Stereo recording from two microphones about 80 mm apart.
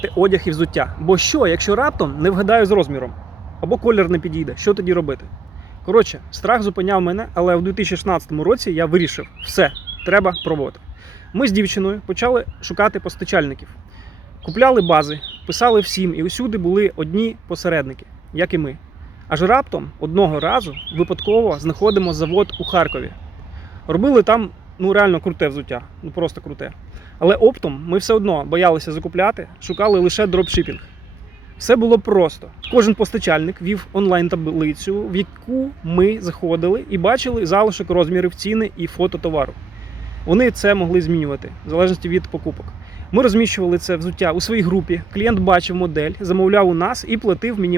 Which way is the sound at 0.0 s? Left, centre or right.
Right.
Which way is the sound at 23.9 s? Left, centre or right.
Right.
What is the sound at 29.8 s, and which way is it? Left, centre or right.
Speech, right.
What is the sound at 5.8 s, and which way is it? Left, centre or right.
Speech, right.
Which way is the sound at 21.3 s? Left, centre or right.
Right.